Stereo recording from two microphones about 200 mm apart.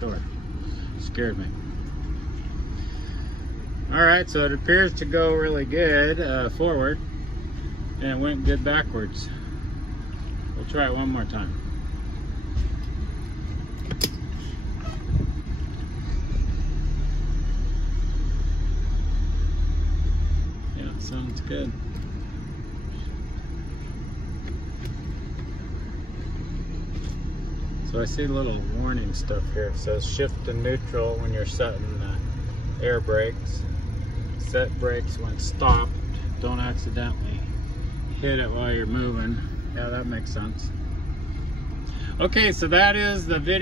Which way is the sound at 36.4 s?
20° right (ahead or behind).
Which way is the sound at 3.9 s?
20° right (ahead or behind).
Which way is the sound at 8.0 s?
30° right (ahead or behind).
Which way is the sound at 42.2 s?
25° right (ahead or behind).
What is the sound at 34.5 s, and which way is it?
Speech, 15° right (ahead or behind).